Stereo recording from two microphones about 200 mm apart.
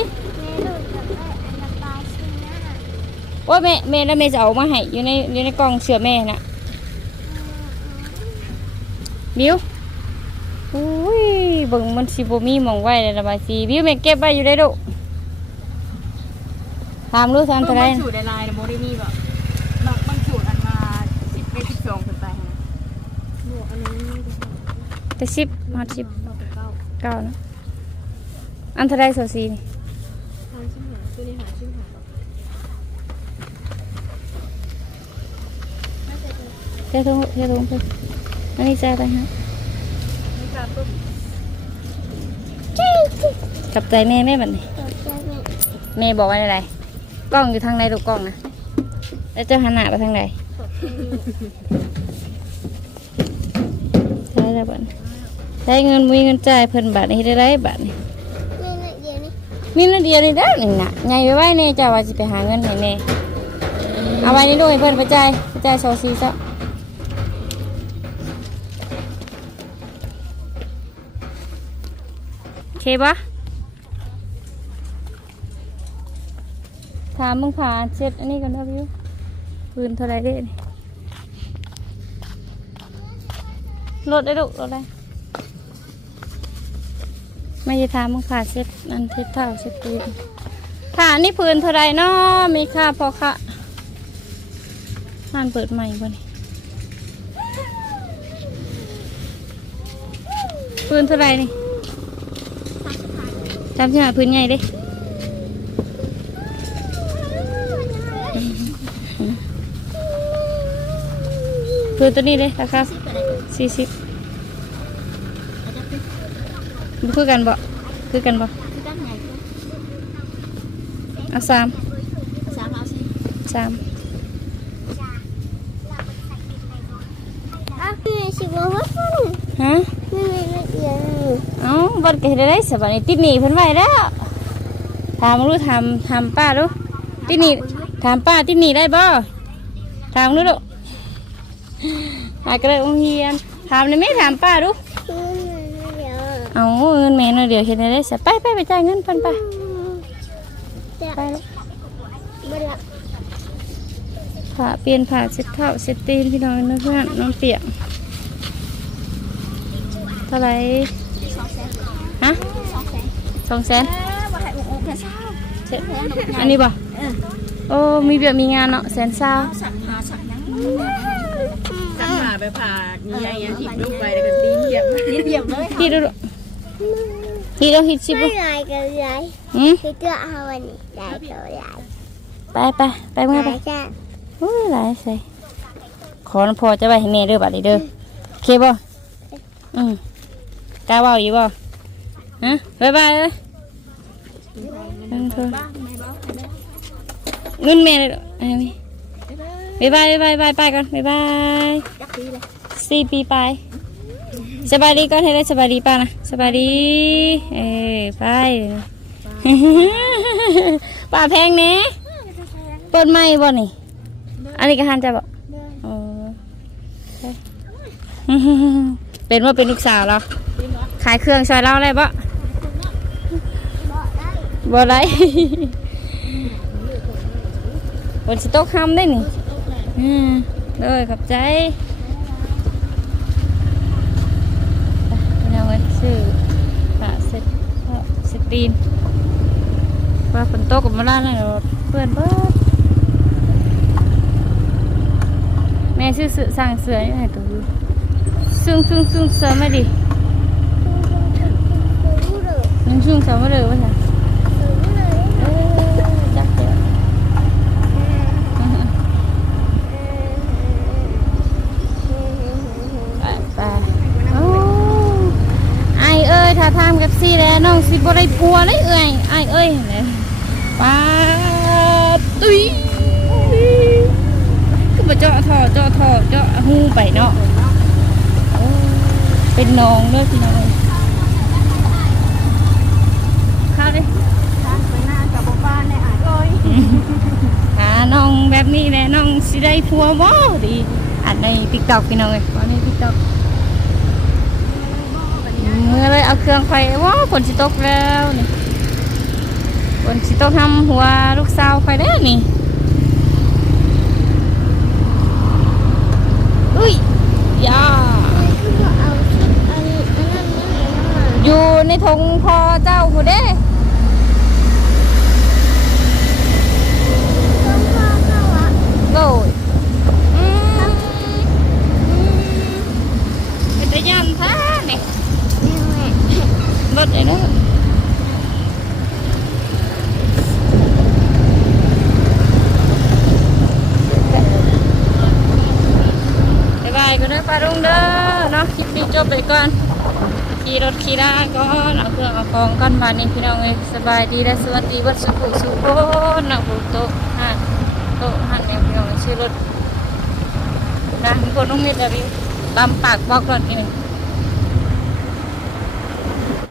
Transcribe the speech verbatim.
โอ้ยแม่แม่แล้วแม่จะเอามาให้อยู่ในอยู่ในกล่องเสื้อแม่นะบิวอุ้ยเบิ่งมันสิบ่มีหม่องไว้เลยละบาสีบิวแม่เก็บไว้อยู่ได้ดุถามรู้ทันเท่าไรสูตรลายๆโมได้มีแบบบางสูตรอันมาสิบเมตรสิบสองถึงไปนะหมวกอันนี้แต่สิบมาสิบเก้านะอันเท่าไรโซซีนี่ตัวนี้หาชิ้นหาเท่าทุ่งเท่าทุ่งไปอันนี้จะอะไรฮะกับใจแม่แม่แบบนี้แม่บอกว่าอะไรกล้องอยู่ทางไหนดูกล้องนะแล้วจะหันหน้าไปทางไหนใช่แล้วบัดได้เงินมีเงินจ่ายเพิ่นบาทนี้ได้ไรบาทนี้มีนาเดียวนี่ได้หนึ่งน่ะไงไปไว้เน่จ้าว่าจะไปหาเงินให้เน่เอาไว้นี่ด้วยเพิ่นไปจ่ายไปจ่ายโซซีซะโอเคปะถามมึงผ่าเช็ดอันนี้กันได้ไหมปืนเท่าไรได้นี่รถได้ดุรถได้ไม่จะถามมึงผ่าเช็ดอันเช็ดเท้าเช็ดปืนผ่านี่ปืนเท่าไรเนาะมีค่าพอค่ะมันเปิดใหม่บ่นี่ปืนเท่าไรนี่จำใช่ไหมปืนใหญ่ดิปืนตัวนี้เลยราคาสี่สิบคือกันบ่คือกันบ่เอาสามสามฮะเอ้าบัดเกิดได้สบายติดหนีเพิ่นไว้แล้วถามรู้ทำทำป้าดูติดหนีถามป้าติดหนีได้บ่ถามดูดูหากระโดดเฮียนถามเลยไม่ถามป้าดูเอาเงินแม่น่ะเดี๋ยวเห็นได้สบายไปไปจ่ายเงินเพิ่นไปไปแล้วผ่าเปลี่ยนผ่าเช็ดเท้าเช็ดตีนพี่น้องนะเพื่อนน้องเปียกเท่าไรฮะสองแสนอันนี้บ่โอ้มีเบียมีงานเนาะแสนซาสั่งหาสั่งยังสั่งหาไปผ่านี่ไงยังถีบลูกไปแล้วก็ตีเหยียบเหยียบเลยทีดูทีเราหิดชิบไม่ไรกันเลยอืมที่ตัวเอาวันนี้ได้ตัวใหญ่ไปไปไปเมื่อไปโอ้ยหลายใส่ขอน้ำพอจะไปให้แม่เด้อบัดนี้เด้อโอเคบ่อืมกล้าว่าอยู่บ่ฮะบ๊ายบายเลย นั่งเถอะเงินแม่เลยบ๊ายบายบ๊ายบายบ๊ายบายก่อนบ๊ายบายสี่ปีไปสบายดีก่อนให้ได้สบายดีป่ะนะสบายดีเอ้ไปป่าแพงเน่เปิดไม่บ่นี่อันนี้กระหันจะบอกเป็นว่าเป็นลูกสาวเราขายเครื่องช่วยเราอะไรบ่บ่ได้บนสต๊อกห้ามได้นี่อืมเลยขอบใจเอาไว้ซื้อผ้าเซ็ตผ้าสตรีนว่าฝนตกกับมาล่าเลยเพื่อนเบิดแม่ซื้อสั่งเสื้อนี่ให้ตัวดูซึ่งซึ่งซึ่งเสื้อไม่ดีนึ่งซึ่งเสื้อไม่เลยว่าไงจักเดียวไปโอ้ไอเอ้ยถ้าทำกับซีแล้วน้องสิบอะไรพัวเลยเอ้ยไอเอ้ยเนี่ยป้าตุ้ยก็มาเจาะท่อเจาะท่อเจาะหูไปเนาะเป็นน้องด้วยพี่น้องข้าวดิข้าวไปหน้ากับบ้านเนี่ยไอเอ้ยอ่าน้องแบบนี้แหละน้องสิได้พัวบ่ดีอันในติ๊กต็อกพี่น้องเลยวันนี้ติ๊กต็อกเมื่อเลยเอาเครื่องไฟว้าฝนสิตกแล้วนี่ฝนสิตกทำหัวลูกสาวไฟแล้วนี่อุ้ยยาอยู่ในธงพอเจ้าผู้เด้โดยเป็นตะยันท่าเนี่ยรถไอ้นู้นบ๊ายบายก็ได้ปลารุ่งเด้อเนาะคลิปนี้จบไปก่อนขี่รถขี่ได้ก่อนเอาเครื่องเอาของก้อนบานนี้พี่น้องเอ้ยสบายดีและสวัสดีวัดสุขุสุขโคนเอาโต๊ะหันโต๊ะหันเนี่ยพี่น้องชื่อรถนะมีคนต้องมีแต่ตามปากบอกก่อนนี่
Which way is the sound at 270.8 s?
30° right (ahead or behind).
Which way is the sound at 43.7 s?
35° left (ahead or behind).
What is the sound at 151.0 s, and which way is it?
Chicken, 20° left (ahead or behind).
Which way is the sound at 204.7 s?
40° left (ahead or behind).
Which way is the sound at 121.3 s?
35° left (ahead or behind).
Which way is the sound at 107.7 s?
10° left (ahead or behind).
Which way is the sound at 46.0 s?
20° left (ahead or behind).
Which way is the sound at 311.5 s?
25° left (ahead or behind).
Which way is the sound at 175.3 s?
Centre (ahead or behind).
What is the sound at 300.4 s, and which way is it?
Speech, 10° left (ahead or behind).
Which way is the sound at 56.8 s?
40° left (ahead or behind).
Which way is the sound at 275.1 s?
40° right (ahead or behind).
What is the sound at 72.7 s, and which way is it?
Speech, 10° left (ahead or behind).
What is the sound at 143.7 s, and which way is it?
Speech, 45° left (ahead or behind).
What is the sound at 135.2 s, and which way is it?
Speech, 30° left (ahead or behind).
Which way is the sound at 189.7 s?
30° left (ahead or behind).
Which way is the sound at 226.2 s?
25° left (ahead or behind).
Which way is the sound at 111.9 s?
35° left (ahead or behind).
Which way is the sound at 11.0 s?
15° left (ahead or behind).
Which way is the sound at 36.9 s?
40° left (ahead or behind).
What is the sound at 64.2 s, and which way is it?
A woman's voice, 20° left (ahead or behind).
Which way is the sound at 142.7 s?
35° left (ahead or behind).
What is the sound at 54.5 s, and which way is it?
A woman's voice, 45° left (ahead or behind).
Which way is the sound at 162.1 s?
25° left (ahead or behind).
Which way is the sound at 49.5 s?
45° left (ahead or behind).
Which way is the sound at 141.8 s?
20° left (ahead or behind).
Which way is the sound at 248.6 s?
5° right (ahead or behind).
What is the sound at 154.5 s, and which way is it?
A woman's voice, 40° left (ahead or behind).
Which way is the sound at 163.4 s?
20° left (ahead or behind).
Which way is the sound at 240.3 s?
10° left (ahead or behind).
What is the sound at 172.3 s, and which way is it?
Speech, 40° right (ahead or behind).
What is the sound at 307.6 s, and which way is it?
Vehicle, 30° left (ahead or behind).